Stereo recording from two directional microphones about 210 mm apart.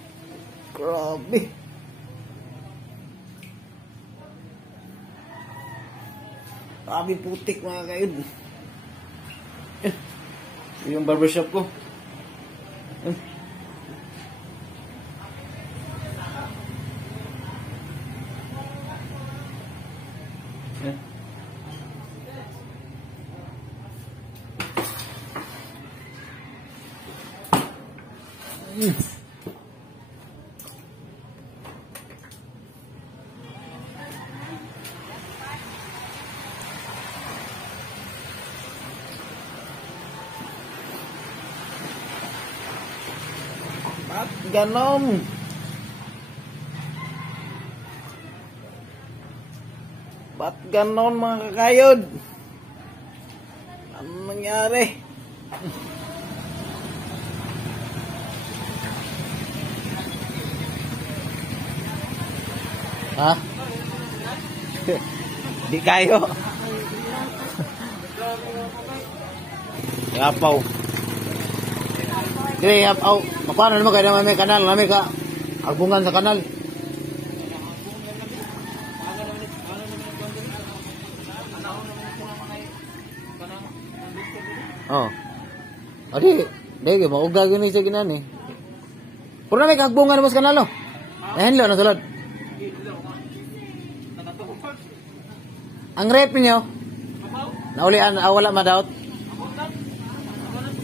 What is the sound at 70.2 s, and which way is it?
Speech, 5° left (ahead or behind).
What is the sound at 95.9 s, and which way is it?
A man's voice, 15° right (ahead or behind).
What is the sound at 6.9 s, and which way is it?
Speech, 10° right (ahead or behind).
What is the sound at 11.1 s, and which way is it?
Speech, centre (ahead or behind).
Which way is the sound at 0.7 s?
10° right (ahead or behind).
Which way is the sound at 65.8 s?
Centre (ahead or behind).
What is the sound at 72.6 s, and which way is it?
Speech, 10° right (ahead or behind).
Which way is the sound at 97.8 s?
10° right (ahead or behind).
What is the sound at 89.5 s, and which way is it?
A man's voice, 10° right (ahead or behind).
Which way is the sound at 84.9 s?
10° right (ahead or behind).